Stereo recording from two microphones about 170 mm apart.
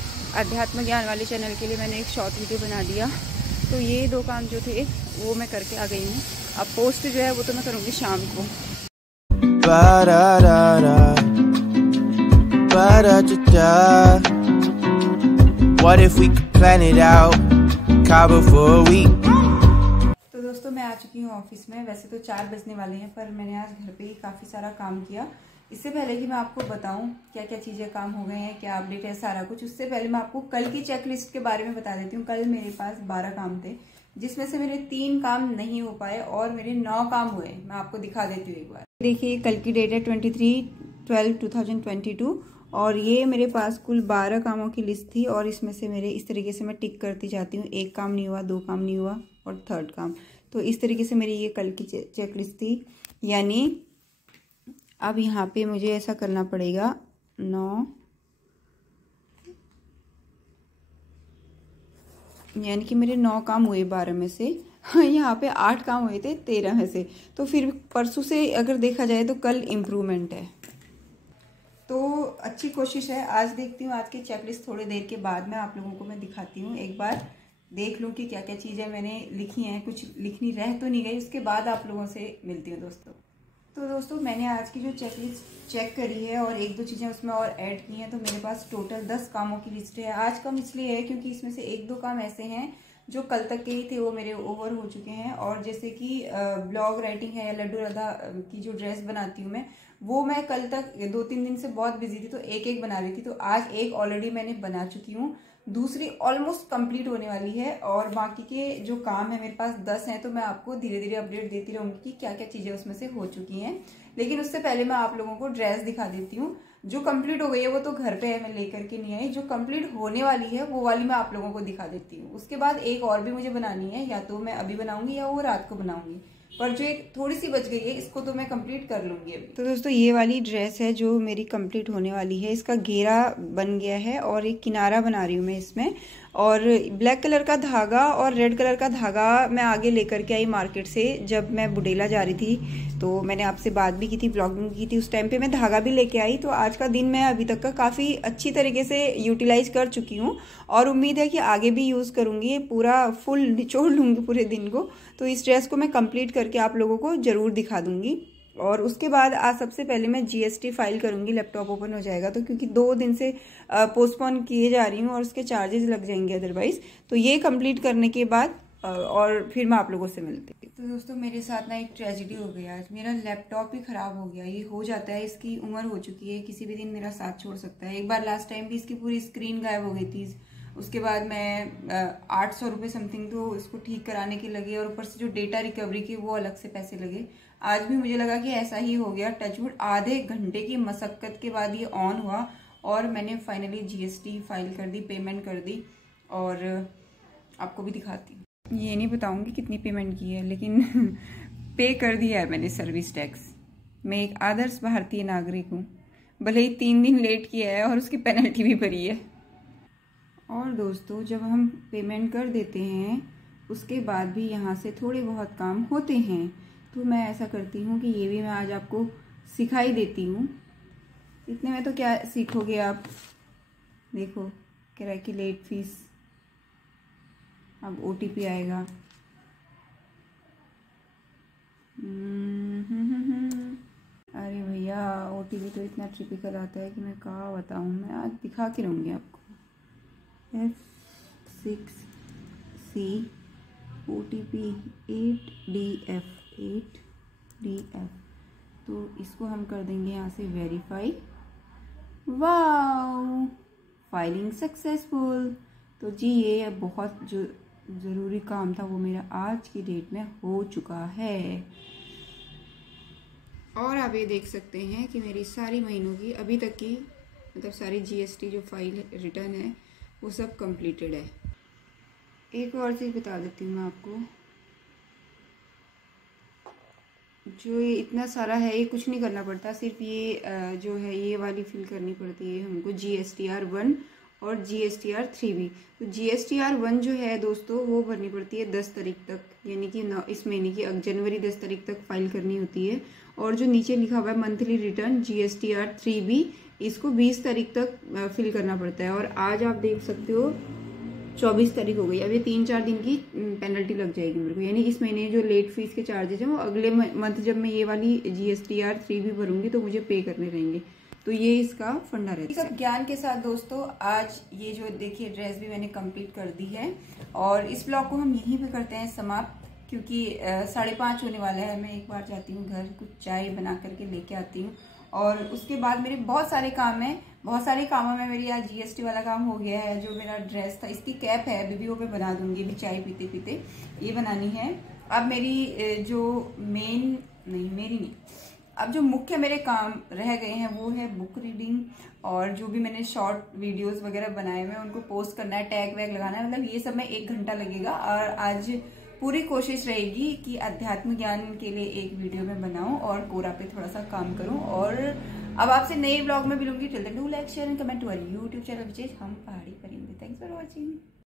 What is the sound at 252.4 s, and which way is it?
A woman's voice, centre (ahead or behind).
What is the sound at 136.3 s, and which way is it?
A woman's voice, centre (ahead or behind).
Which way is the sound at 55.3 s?
5° left (ahead or behind).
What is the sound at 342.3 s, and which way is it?
Speech, 15° left (ahead or behind).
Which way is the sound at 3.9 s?
5° left (ahead or behind).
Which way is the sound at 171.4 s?
5° left (ahead or behind).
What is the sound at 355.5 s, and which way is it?
Speech, 15° left (ahead or behind).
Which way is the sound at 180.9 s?
Centre (ahead or behind).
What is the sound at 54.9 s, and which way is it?
Speech, 15° left (ahead or behind).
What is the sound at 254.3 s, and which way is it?
A woman's voice, centre (ahead or behind).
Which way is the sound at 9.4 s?
Centre (ahead or behind).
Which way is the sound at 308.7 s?
10° right (ahead or behind).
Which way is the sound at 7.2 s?
Centre (ahead or behind).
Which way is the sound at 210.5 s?
Centre (ahead or behind).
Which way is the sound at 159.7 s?
10° left (ahead or behind).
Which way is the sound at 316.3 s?
15° left (ahead or behind).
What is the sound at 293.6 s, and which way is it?
A woman's voice, centre (ahead or behind).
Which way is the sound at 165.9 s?
15° left (ahead or behind).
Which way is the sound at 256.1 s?
20° right (ahead or behind).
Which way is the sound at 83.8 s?
15° left (ahead or behind).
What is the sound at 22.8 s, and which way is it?
A woman's voice, 15° left (ahead or behind).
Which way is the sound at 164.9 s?
Centre (ahead or behind).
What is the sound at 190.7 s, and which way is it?
A woman's voice, centre (ahead or behind).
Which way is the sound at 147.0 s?
Centre (ahead or behind).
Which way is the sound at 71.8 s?
20° left (ahead or behind).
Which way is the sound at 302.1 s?
10° left (ahead or behind).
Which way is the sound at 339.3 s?
15° left (ahead or behind).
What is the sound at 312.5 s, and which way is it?
A woman's voice, 15° left (ahead or behind).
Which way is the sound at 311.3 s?
Centre (ahead or behind).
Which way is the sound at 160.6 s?
Centre (ahead or behind).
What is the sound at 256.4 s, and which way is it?
A woman's voice, centre (ahead or behind).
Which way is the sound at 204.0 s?
10° left (ahead or behind).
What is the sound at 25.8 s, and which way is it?
A woman's voice, 15° left (ahead or behind).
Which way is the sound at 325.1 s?
20° left (ahead or behind).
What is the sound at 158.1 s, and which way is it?
Music, 15° left (ahead or behind).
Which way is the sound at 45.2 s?
Centre (ahead or behind).